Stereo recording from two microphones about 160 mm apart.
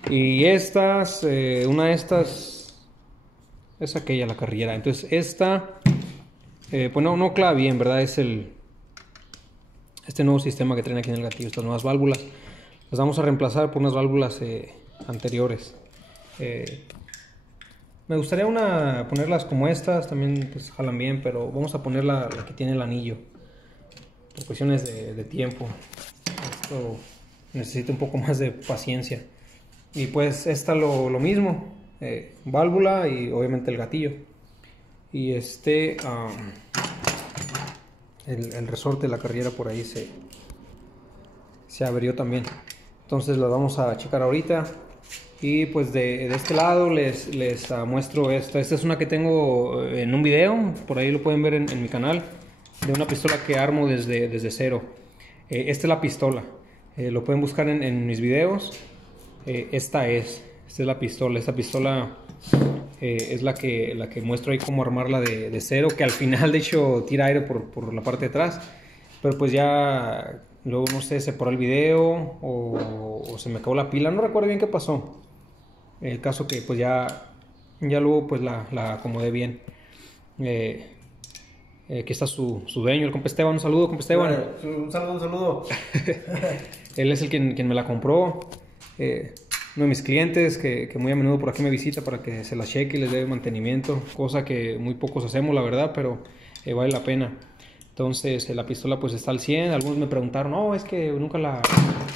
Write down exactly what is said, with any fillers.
Y estas, eh, una de estas es aquella, la carrillera. Entonces esta, eh, pues no, no clava bien, ¿verdad? Es el este nuevo sistema que traen aquí en el gatillo, estas nuevas válvulas. Las vamos a reemplazar por unas válvulas eh, anteriores. Eh, me gustaría una, ponerlas como estas, también pues, jalan bien, pero vamos a poner la, la que tiene el anillo. Por cuestiones de, de tiempo. Esto necesita un poco más de paciencia. Y pues esta lo, lo mismo, eh, válvula y obviamente el gatillo. Y este, um, el, el resorte de la carrillera por ahí se, se averió también. Entonces las vamos a checar ahorita. Y pues de, de este lado les, les uh, muestro esta. Esta es una que tengo en un video, por ahí lo pueden ver en, en mi canal. De una pistola que armo desde, desde cero. Eh, esta es la pistola. Eh, lo pueden buscar en, en mis videos. Eh, esta es. Esta es la pistola. Esta pistola eh, es la que, la que muestro ahí cómo armarla de, de cero. Que al final de hecho tira aire por, por la parte de atrás. Pero pues ya luego no sé, se paró el video o, o se me acabó la pila. No recuerdo bien qué pasó. El caso que pues ya, ya luego pues la, la acomodé bien. Eh, Aquí está su, su dueño, el compa Esteban. Un saludo, compa Esteban. Un saludo, un saludo. Él es el quien, quien me la compró. Eh, uno de mis clientes que, que muy a menudo por aquí me visita para que se la cheque y les dé mantenimiento. Cosa que muy pocos hacemos, la verdad, pero eh, vale la pena. Entonces, eh, la pistola pues está al cien. Algunos me preguntaron, no, es que nunca la,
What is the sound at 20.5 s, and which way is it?
Speech, 10° right (ahead or behind).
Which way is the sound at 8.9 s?
15° right (ahead or behind).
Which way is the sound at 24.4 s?
10° right (ahead or behind).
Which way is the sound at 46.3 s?
Centre (ahead or behind).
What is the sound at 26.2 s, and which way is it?
Dishes, centre (ahead or behind).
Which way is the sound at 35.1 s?
20° left (ahead or behind).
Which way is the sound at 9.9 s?
5° right (ahead or behind).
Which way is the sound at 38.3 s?
15° left (ahead or behind).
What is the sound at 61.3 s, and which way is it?
Speech, 5° right (ahead or behind).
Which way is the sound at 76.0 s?
5° left (ahead or behind).